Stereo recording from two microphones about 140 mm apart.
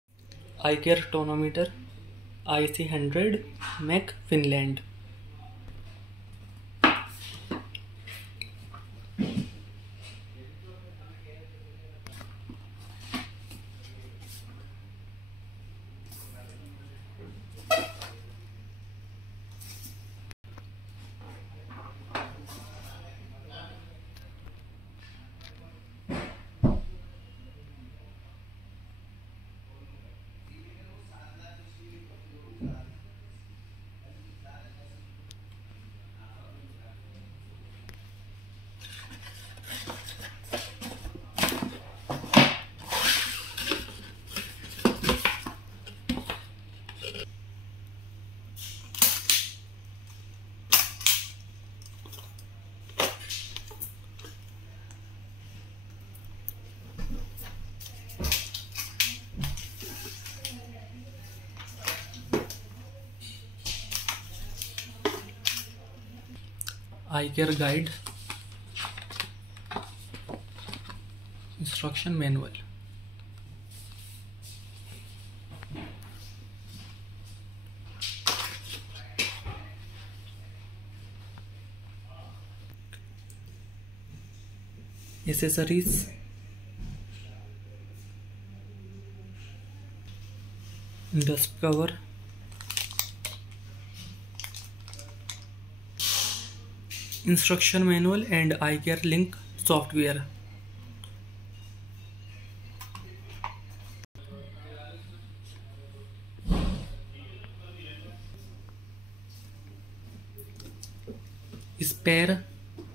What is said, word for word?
iCare tonometer, I C one hundred, M A C Finland. iCare guide, instruction manual. Accessories, dust cover, instruction manual and iCare Link software. Spare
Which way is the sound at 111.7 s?
15° right (ahead or behind).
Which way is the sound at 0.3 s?
30° right (ahead or behind).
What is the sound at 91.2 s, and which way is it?
Speech, 15° right (ahead or behind).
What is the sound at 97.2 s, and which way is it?
Speech, 10° right (ahead or behind).